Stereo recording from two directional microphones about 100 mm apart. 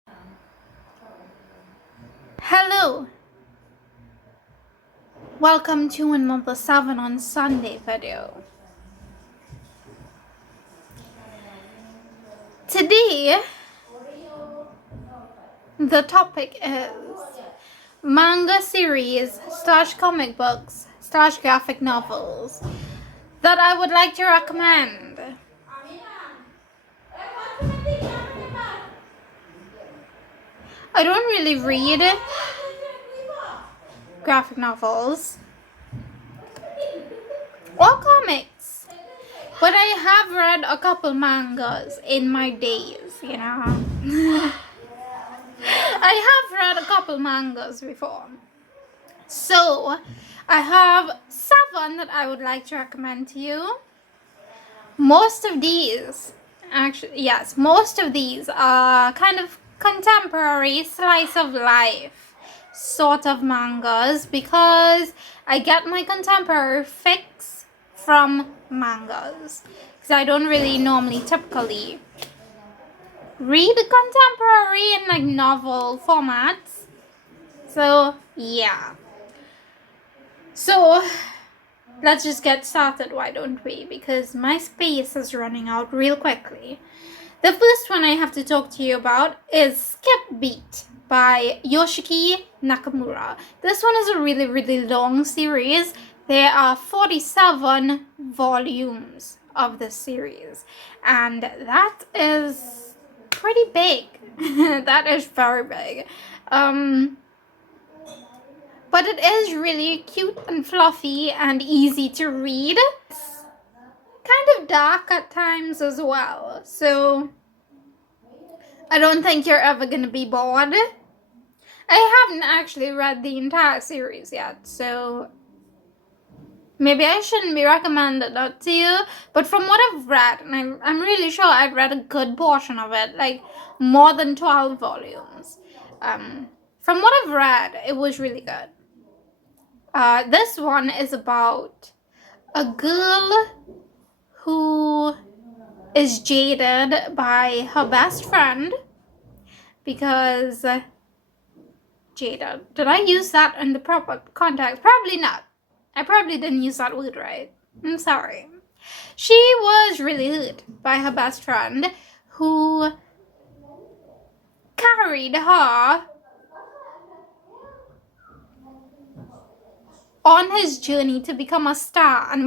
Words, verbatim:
Hello! Welcome to another seven on Sunday video. Today, the topic is manga series slash comic books slash graphic novels that I would like to recommend. I don't really read graphic novels or comics, but I have read a couple mangas in my days, you know. I have read a couple mangas before. So, I have seven that I would like to recommend to you. Most of these, actually, yes, most of these are kind of contemporary slice of life sort of mangas because I get my contemporary fix from mangas because I don't really normally typically read contemporary in like novel formats. So yeah, so let's just get started, why don't we, because my space is running out real quickly. The first one I have to talk to you about is Skip Beat by Yoshiki Nakamura. This one is a really, really long series. There are forty-seven volumes of this series, and that is pretty big. That is very big. Um, but it is really cute and fluffy and easy to read. Kind of dark at times as well, so I don't think you're ever gonna be bored. I haven't actually read the entire series yet, so maybe I shouldn't be recommending that to you, but from what I've read, and I'm, I'm really sure I've read a good portion of it, like more than twelve volumes. Um, from what I've read, it was really good. Uh, this one is about a girl who is jaded by her best friend because uh, jaded. Did I use that in the proper context? Probably not. I probably didn't use that word right. I'm sorry. She was really hurt by her best friend who carried her on his journey to become a star and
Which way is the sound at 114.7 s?
40° left (ahead or behind).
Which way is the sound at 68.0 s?
35° left (ahead or behind).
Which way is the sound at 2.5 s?
35° left (ahead or behind).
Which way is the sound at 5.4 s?
30° left (ahead or behind).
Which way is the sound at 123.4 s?
35° left (ahead or behind).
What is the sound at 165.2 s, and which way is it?
A woman's voice, 50° left (ahead or behind).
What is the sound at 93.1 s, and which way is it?
A woman's voice, 35° left (ahead or behind).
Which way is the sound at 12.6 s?
40° left (ahead or behind).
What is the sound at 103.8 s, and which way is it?
A woman's voice, 35° left (ahead or behind).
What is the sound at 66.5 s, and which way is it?
A woman's voice, 50° left (ahead or behind).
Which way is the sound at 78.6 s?
40° left (ahead or behind).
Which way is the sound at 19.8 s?
25° left (ahead or behind).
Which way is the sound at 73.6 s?
35° left (ahead or behind).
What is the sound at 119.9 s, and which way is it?
A woman's voice, 45° left (ahead or behind).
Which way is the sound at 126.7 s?
35° left (ahead or behind).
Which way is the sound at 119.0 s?
35° left (ahead or behind).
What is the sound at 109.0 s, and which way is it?
A woman's voice, 30° left (ahead or behind).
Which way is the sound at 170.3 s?
35° left (ahead or behind).